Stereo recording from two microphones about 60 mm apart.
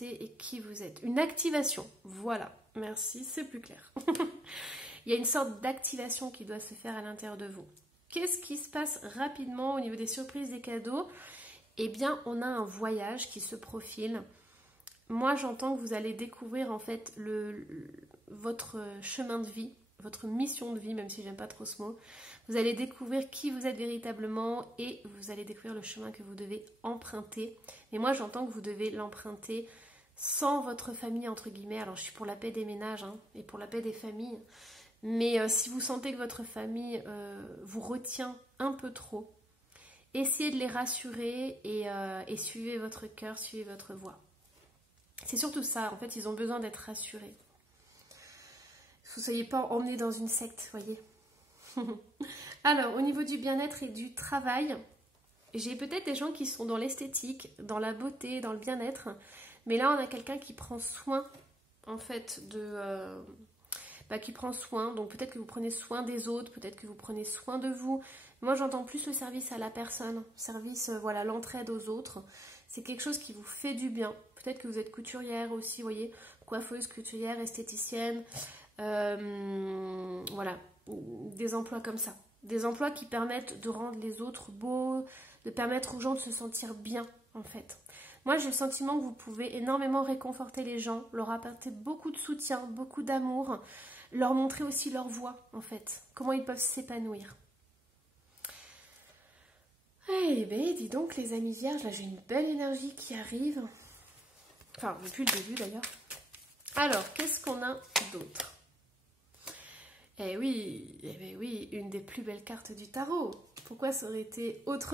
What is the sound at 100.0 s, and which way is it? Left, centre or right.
A woman's voice, right.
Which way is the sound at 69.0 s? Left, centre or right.
Right.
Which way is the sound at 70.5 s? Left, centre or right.
Right.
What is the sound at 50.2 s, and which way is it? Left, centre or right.
A woman's voice, right.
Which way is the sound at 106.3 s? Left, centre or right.
Right.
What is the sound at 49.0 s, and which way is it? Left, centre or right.
A woman's voice, right.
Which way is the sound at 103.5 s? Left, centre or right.
Right.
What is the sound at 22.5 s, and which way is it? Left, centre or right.
Speech, right.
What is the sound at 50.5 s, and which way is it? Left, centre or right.
A woman's voice, right.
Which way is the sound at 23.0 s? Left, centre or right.
Centre.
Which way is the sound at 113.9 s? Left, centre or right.
Right.